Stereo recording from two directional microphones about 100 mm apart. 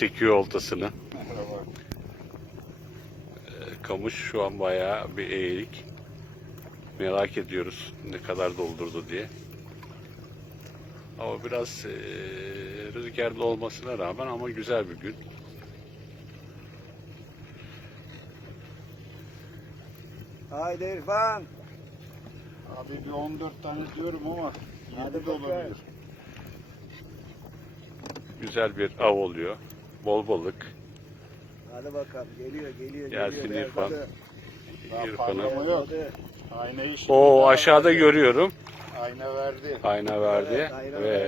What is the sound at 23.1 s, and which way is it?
Speech, 85° right.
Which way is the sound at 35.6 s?
60° right (ahead or behind).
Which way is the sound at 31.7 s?
20° left (ahead or behind).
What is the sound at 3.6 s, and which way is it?
Speech, 5° right (ahead or behind).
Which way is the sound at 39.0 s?
55° right (ahead or behind).